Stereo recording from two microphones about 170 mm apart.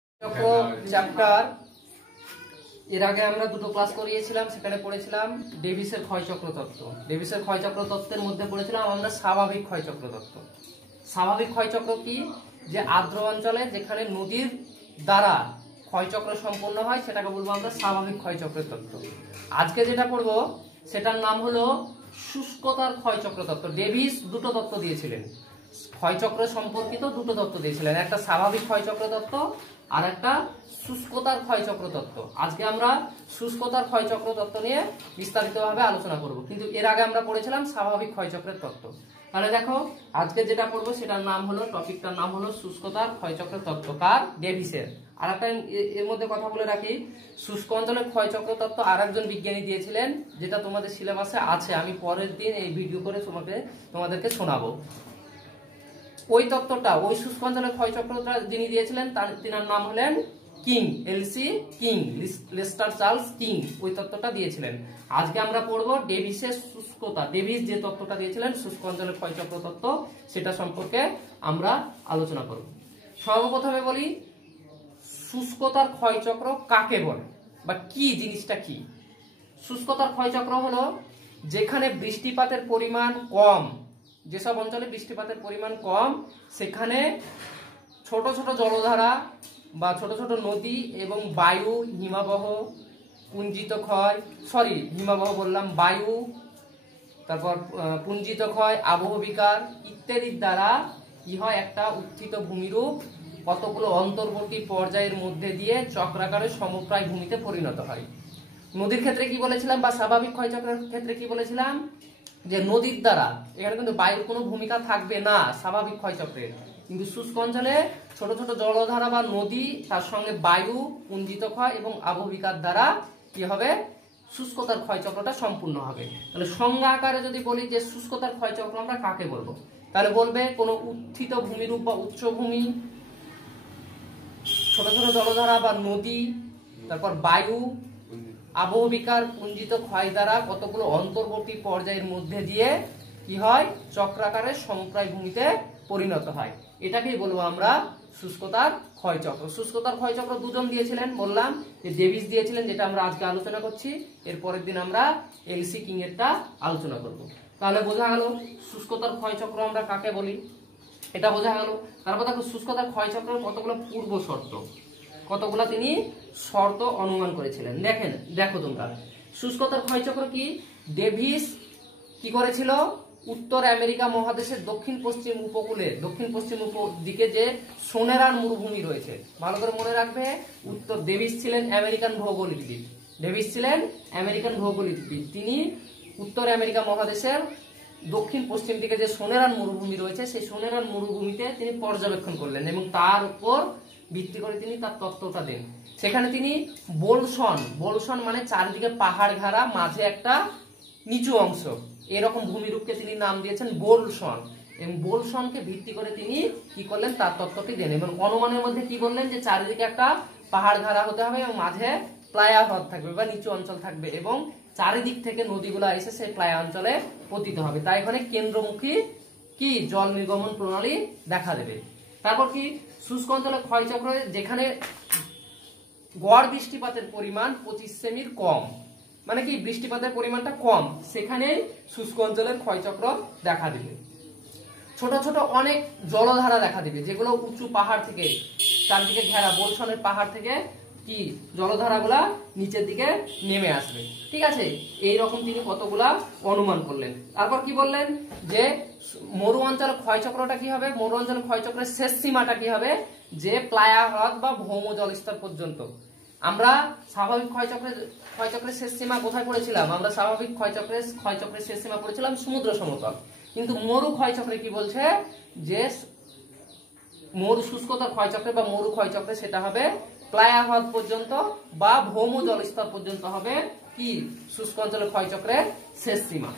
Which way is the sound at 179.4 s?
20° right (ahead or behind).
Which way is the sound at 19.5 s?
20° right (ahead or behind).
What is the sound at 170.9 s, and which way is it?
A woman's voice, 20° right (ahead or behind).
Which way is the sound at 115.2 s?
20° right (ahead or behind).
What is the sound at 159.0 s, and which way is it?
A woman's voice, centre (ahead or behind).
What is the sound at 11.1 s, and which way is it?
A woman's voice, 20° right (ahead or behind).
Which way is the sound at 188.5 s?
15° right (ahead or behind).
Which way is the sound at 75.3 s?
20° right (ahead or behind).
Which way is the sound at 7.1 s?
20° right (ahead or behind).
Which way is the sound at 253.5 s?
20° right (ahead or behind).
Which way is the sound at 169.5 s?
15° right (ahead or behind).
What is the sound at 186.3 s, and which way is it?
A woman's voice, 20° right (ahead or behind).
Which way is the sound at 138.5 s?
20° right (ahead or behind).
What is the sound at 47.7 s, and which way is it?
Speech, 20° right (ahead or behind).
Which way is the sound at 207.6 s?
15° right (ahead or behind).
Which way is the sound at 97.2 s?
20° right (ahead or behind).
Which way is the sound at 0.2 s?
20° right (ahead or behind).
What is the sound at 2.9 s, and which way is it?
Speech, 20° right (ahead or behind).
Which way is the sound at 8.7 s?
20° right (ahead or behind).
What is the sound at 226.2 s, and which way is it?
A woman's voice, 20° right (ahead or behind).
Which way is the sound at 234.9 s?
20° right (ahead or behind).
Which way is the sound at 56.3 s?
20° right (ahead or behind).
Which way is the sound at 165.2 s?
5° right (ahead or behind).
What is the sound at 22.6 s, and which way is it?
Speech, 15° right (ahead or behind).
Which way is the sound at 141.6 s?
20° right (ahead or behind).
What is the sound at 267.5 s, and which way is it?
Speech, 15° right (ahead or behind).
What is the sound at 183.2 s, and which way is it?
A woman's voice, 20° right (ahead or behind).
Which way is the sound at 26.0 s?
20° right (ahead or behind).